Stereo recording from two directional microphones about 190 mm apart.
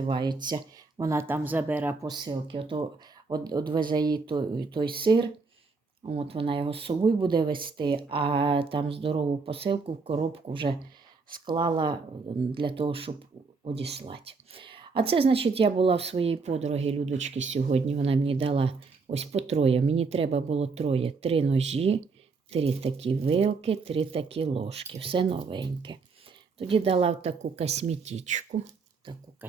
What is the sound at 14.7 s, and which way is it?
Speech, 30° right (ahead or behind).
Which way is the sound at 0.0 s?
25° right (ahead or behind).